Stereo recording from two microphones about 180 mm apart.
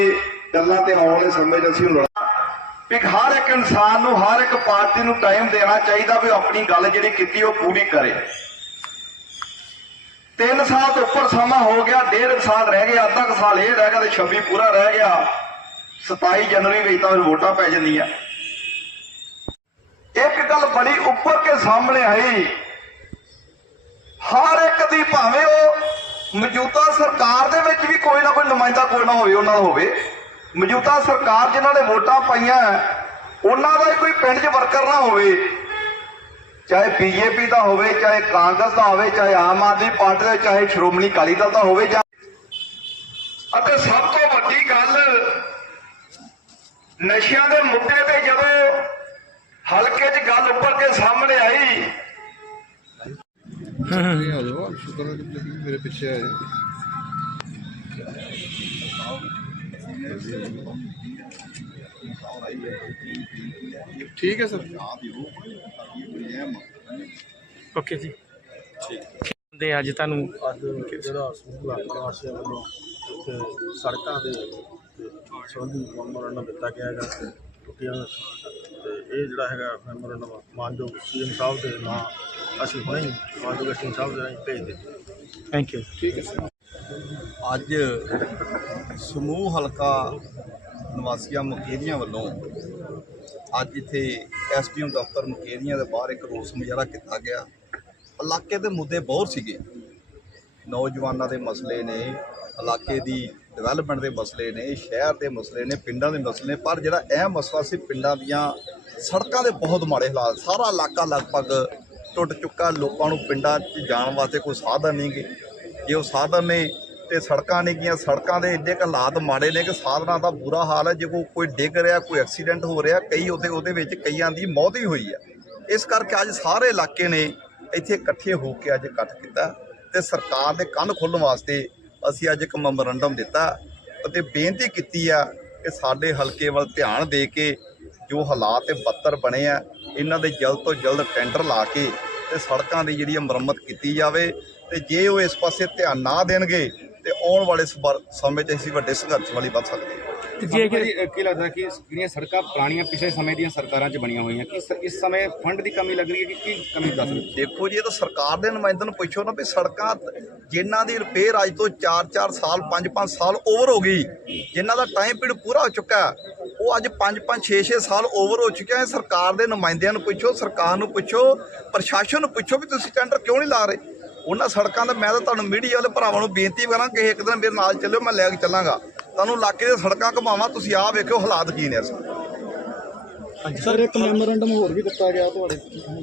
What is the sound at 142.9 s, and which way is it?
A man's voice, 15° left (ahead or behind).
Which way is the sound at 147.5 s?
15° left (ahead or behind).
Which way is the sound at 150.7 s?
75° left (ahead or behind).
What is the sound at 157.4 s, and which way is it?
A man's voice, 15° left (ahead or behind).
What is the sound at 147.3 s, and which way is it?
A man's voice, 5° left (ahead or behind).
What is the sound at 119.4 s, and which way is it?
Speech, 5° left (ahead or behind).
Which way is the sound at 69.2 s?
5° left (ahead or behind).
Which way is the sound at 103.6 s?
5° left (ahead or behind).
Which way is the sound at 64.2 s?
90° left.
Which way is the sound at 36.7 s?
10° left (ahead or behind).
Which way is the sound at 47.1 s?
85° left.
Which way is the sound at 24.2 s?
10° left (ahead or behind).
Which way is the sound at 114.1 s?
20° right (ahead or behind).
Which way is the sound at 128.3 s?
5° left (ahead or behind).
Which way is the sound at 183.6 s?
40° left (ahead or behind).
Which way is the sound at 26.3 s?
5° left (ahead or behind).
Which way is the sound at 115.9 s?
20° left (ahead or behind).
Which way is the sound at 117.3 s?
5° left (ahead or behind).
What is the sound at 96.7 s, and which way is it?
Speech, 5° left (ahead or behind).